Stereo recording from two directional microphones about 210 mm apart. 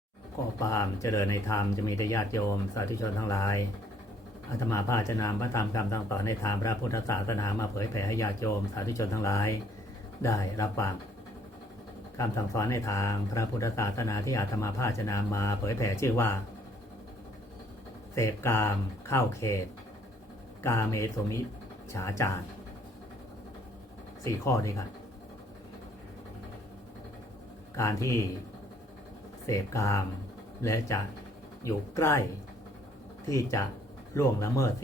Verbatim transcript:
ขอความเจริญในธรรมจะมีแต่ญาติโยมสาธุชนทั้งหลายอาตมาภาพจะนำพระธรรมคำสั่งสอนในทางพระพุทธศาสนามาเผยแผ่ให้ญาติโยมสาธุชนทั้งหลายได้รับฟังคำสั่งสอนในทางพระพุทธศาสนาที่อาตมาภาพจะนำมาเผยแผ่ชื่อว่าเสพกามเข้าเขตกาเมสุมิจฉาจารสี่ข้อด้วยกันการที่เสพกามและจะอยู่ใกล้ที่จะล่วงละเมิด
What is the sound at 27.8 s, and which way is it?
Speech, 15° left (ahead or behind).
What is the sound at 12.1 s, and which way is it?
Speech, 15° left (ahead or behind).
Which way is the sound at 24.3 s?
15° left (ahead or behind).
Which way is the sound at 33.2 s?
15° left (ahead or behind).